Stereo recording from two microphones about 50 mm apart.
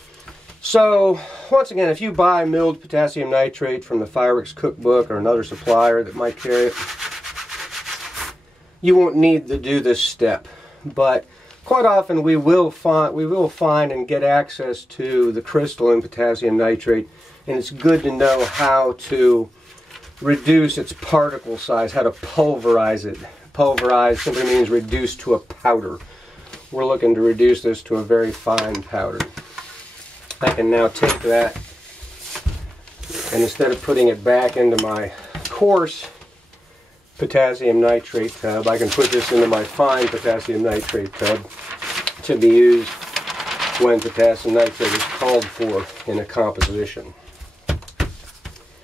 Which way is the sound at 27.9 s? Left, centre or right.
Centre.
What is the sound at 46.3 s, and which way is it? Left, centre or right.
Speech, centre.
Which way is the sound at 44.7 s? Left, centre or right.
Centre.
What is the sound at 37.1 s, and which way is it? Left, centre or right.
Speech, centre.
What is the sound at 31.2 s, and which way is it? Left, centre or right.
Speech, centre.